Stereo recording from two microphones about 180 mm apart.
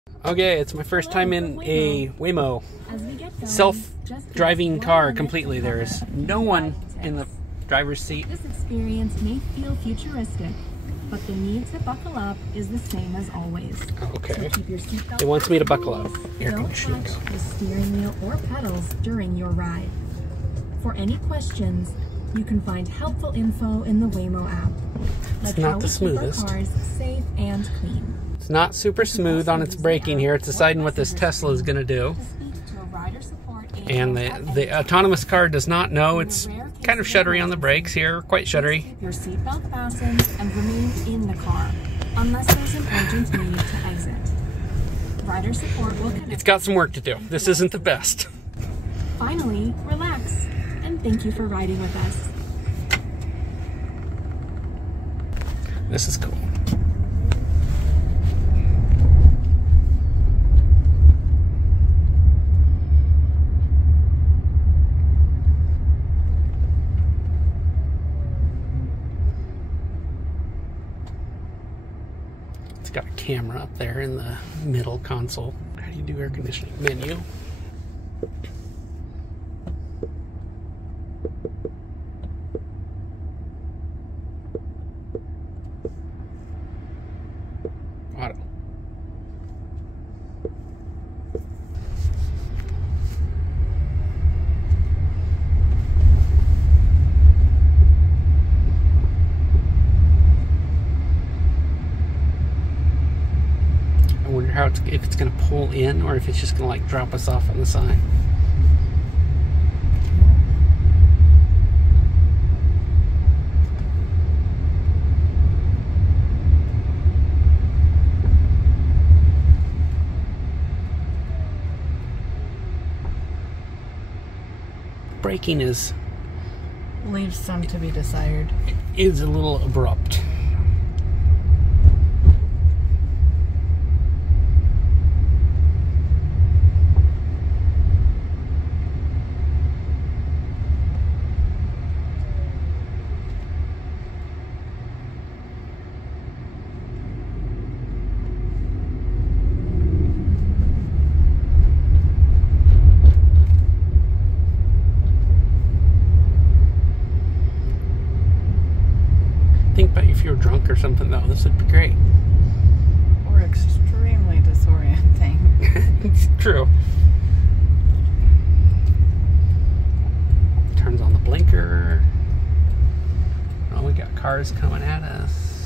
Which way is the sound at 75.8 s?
5° right (ahead or behind).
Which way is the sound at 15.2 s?
5° right (ahead or behind).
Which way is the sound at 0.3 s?
Centre (ahead or behind).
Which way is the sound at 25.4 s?
10° left (ahead or behind).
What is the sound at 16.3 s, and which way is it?
Speech, 20° left (ahead or behind).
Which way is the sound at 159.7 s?
5° right (ahead or behind).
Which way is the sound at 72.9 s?
10° left (ahead or behind).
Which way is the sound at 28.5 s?
5° left (ahead or behind).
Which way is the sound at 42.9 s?
Centre (ahead or behind).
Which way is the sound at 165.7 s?
5° right (ahead or behind).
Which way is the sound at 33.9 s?
Centre (ahead or behind).